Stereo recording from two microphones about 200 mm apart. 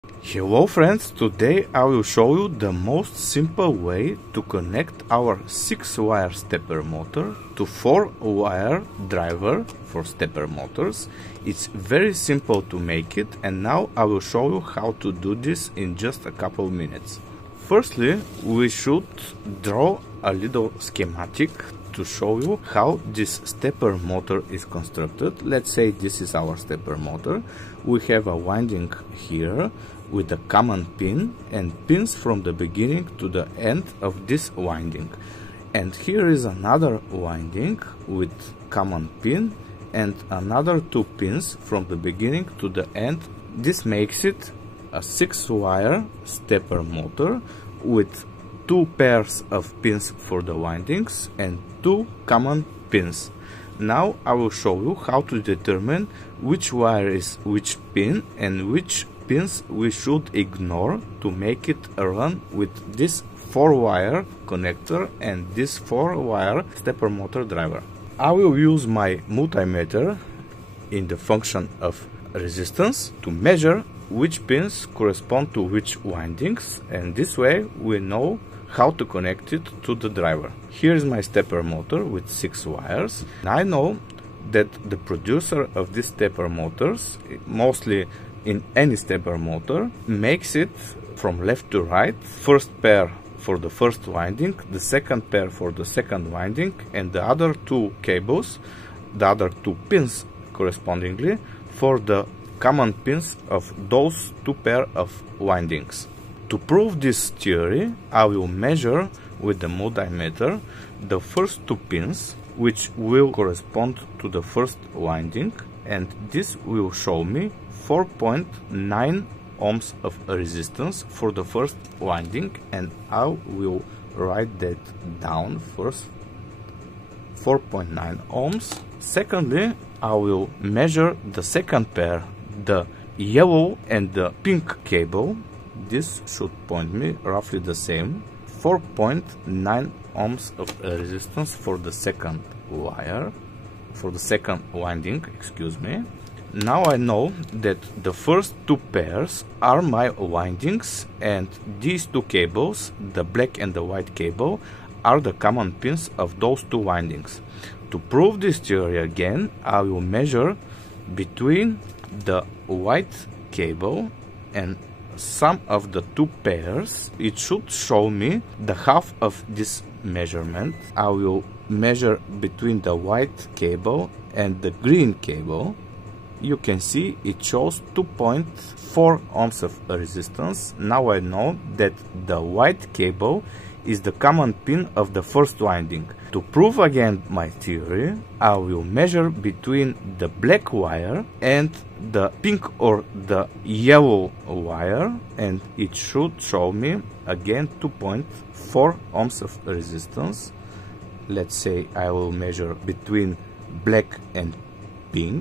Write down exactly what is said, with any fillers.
Hello friends, today I will show you the most simple way to connect our six wire stepper motor to four wire driver for stepper motors. It's very simple to make it, and now I will show you how to do this in just a couple minutes. Firstly, we should draw a little schematic to show you how this stepper motor is constructed. Let's say this is our stepper motor. We have a winding here with a common pin and pins from the beginning to the end of this winding. And here is another winding with common pin and another two pins from the beginning to the end. This makes it a six wire stepper motor with two pairs of pins for the windings and two common pins. Now I will show you how to determine which wire is which pin and which pins we should ignore to make it run with this four wire connector and this four wire stepper motor driver. I will use my multimeter in the function of resistance to measure which pins correspond to which windings, and this way we know how to connect it to the driver. Here is my stepper motor with six wires. I know that the producer of these stepper motors, mostly in any stepper motor, makes it from left to right. First pair for the first winding, the second pair for the second winding, and the other two cables, the other two pins correspondingly, for the common pins of those two pair of windings. To prove this theory, I will measure with the multimeter the first two pins, which will correspond to the first winding, and this will show me four point nine ohms of resistance for the first winding, and I will write that down first. four point nine ohms. Secondly, I will measure the second pair, the yellow and the pink cable. This should point me roughly the same, four point nine ohms of resistance for the second wire, for the second winding, excuse me. Now I know that the first two pairs are my windings, and these two cables, the black and the white cable, are the common pins of those two windings. To prove this theory again, I will measure between the white cable and sum of the two pairs. It should show me the half of this measurement. I will measure between the white cable and the green cable. You can see it shows two point four ohms of resistance. Now I know that the white cable is the common pin of the first winding. To prove again my theory, I will measure between the black wire and the pink or the yellow wire, and it should show me again two point four ohms of resistance. Let's say I will measure between black and pink.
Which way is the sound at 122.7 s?
15° left (ahead or behind).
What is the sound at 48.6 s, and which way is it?
Speech, 10° left (ahead or behind).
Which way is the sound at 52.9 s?
Centre (ahead or behind).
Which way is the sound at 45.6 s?
25° left (ahead or behind).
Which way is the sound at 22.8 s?
Centre (ahead or behind).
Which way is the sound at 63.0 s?
25° right (ahead or behind).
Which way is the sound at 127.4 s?
20° left (ahead or behind).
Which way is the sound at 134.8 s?
15° right (ahead or behind).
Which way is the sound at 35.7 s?
20° left (ahead or behind).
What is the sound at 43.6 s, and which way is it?
Speech, 15° left (ahead or behind).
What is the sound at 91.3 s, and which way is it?
Speech, 5° left (ahead or behind).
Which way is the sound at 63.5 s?
5° right (ahead or behind).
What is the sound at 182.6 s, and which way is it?
A man's voice, 15° right (ahead or behind).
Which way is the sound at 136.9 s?
15° right (ahead or behind).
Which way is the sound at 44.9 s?
25° left (ahead or behind).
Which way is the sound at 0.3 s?
Centre (ahead or behind).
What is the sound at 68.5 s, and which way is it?
Speech, 5° right (ahead or behind).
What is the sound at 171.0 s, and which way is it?
Speech, 25° right (ahead or behind).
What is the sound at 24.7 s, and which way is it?
A man's voice, 25° left (ahead or behind).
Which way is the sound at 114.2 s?
10° right (ahead or behind).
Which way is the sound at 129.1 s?
10° right (ahead or behind).